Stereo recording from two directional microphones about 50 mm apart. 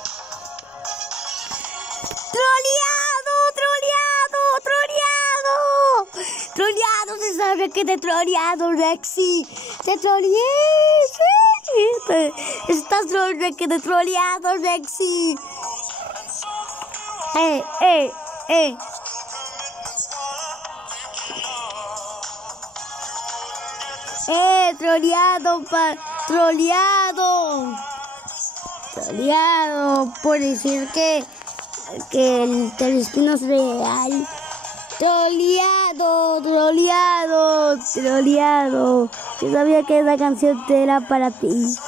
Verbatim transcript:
¡Troleado! ¡Troleado! ¡Troleado! ¡Troleado! Se sabe que te he troleado, Rexy. Te troleé. Estás troleado, que te he troleado, Rexy. Eh, eh, eh. Eh, troleado, pa, troleado. Troleado por decir que, que el Telespino es real. Troleado, troleado, troleado. Yo sabía que esa canción era para ti.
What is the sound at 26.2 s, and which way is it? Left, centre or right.
Speech, left.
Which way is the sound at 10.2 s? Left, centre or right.
Left.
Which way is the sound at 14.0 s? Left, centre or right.
Left.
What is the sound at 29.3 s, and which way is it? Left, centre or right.
A child's voice, left.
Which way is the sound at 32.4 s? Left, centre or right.
Left.